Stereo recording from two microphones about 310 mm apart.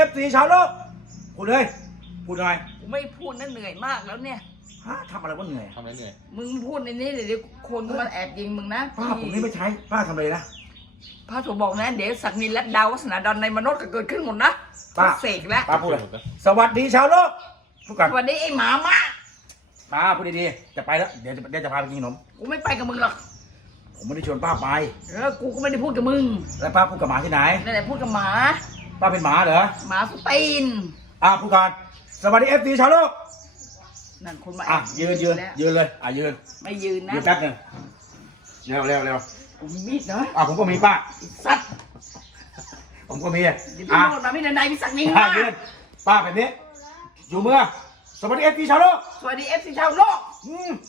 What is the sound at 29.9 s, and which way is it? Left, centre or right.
Speech, centre.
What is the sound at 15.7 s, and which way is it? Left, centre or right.
Speech, centre.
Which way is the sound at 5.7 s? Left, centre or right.
Centre.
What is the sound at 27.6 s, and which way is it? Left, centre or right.
Speech, centre.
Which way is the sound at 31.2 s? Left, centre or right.
Centre.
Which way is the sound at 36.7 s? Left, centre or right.
Centre.